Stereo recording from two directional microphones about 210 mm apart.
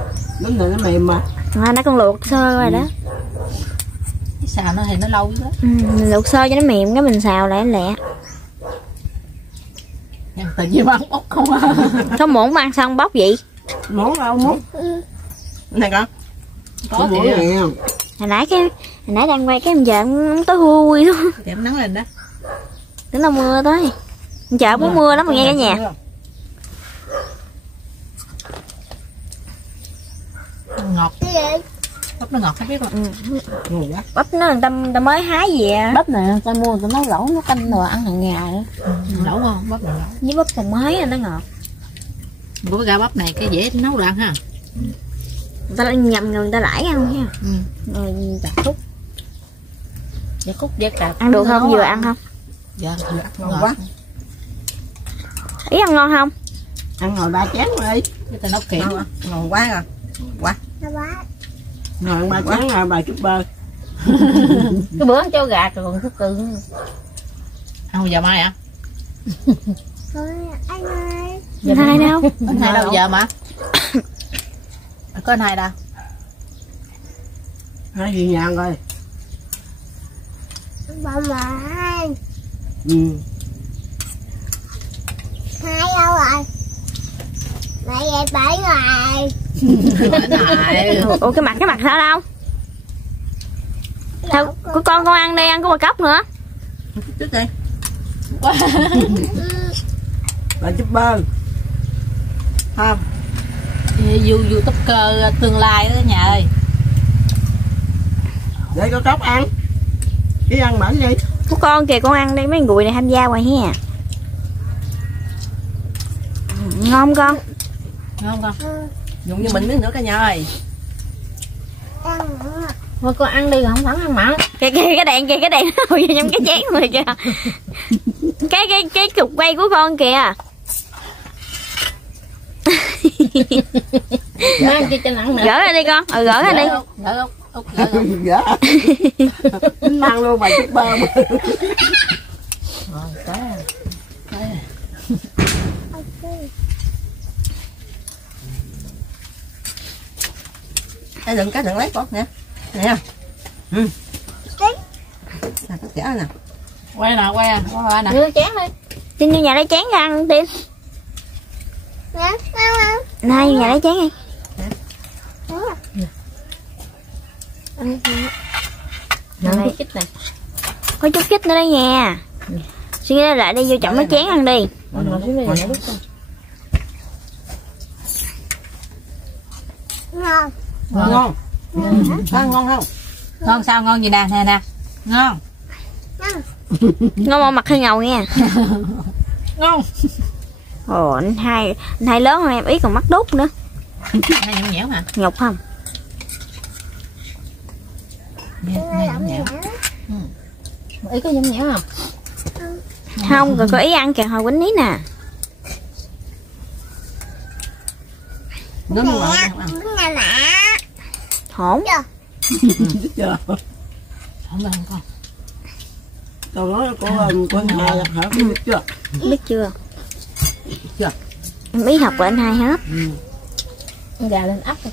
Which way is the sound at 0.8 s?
30° right (ahead or behind).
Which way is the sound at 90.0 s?
45° right (ahead or behind).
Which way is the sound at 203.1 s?
5° right (ahead or behind).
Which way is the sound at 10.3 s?
20° right (ahead or behind).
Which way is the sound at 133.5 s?
30° left (ahead or behind).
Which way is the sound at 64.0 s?
35° right (ahead or behind).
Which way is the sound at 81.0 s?
5° right (ahead or behind).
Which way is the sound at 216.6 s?
30° right (ahead or behind).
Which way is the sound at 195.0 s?
5° right (ahead or behind).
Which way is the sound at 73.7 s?
Centre (ahead or behind).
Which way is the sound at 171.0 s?
5° right (ahead or behind).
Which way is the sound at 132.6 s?
Centre (ahead or behind).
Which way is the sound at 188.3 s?
25° right (ahead or behind).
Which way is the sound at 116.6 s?
5° right (ahead or behind).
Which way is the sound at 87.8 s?
20° right (ahead or behind).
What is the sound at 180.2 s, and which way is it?
A child's voice, 10° left (ahead or behind).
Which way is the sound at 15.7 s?
Centre (ahead or behind).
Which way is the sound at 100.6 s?
10° right (ahead or behind).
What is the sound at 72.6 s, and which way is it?
A child's voice, 20° right (ahead or behind).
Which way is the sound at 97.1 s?
15° left (ahead or behind).